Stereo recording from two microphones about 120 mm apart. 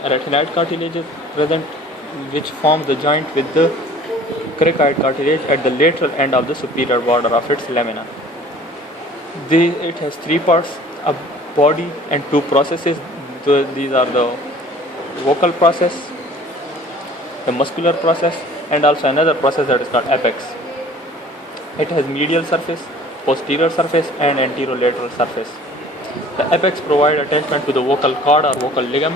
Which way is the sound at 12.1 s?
90° left.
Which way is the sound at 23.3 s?
80° left.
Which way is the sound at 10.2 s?
75° left (ahead or behind).